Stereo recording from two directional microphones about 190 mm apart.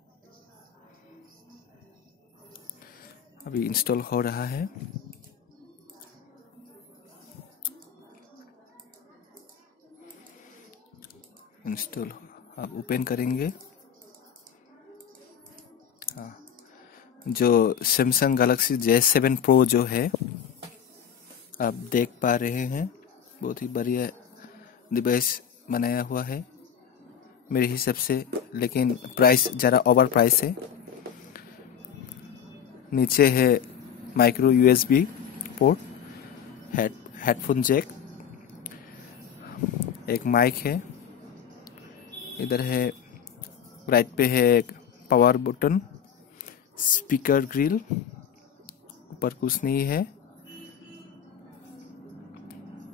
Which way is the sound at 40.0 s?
50° left (ahead or behind).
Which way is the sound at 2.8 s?
50° left (ahead or behind).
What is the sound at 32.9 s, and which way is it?
Speech, 50° left (ahead or behind).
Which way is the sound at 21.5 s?
45° left (ahead or behind).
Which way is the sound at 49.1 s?
50° left (ahead or behind).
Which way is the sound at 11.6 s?
50° left (ahead or behind).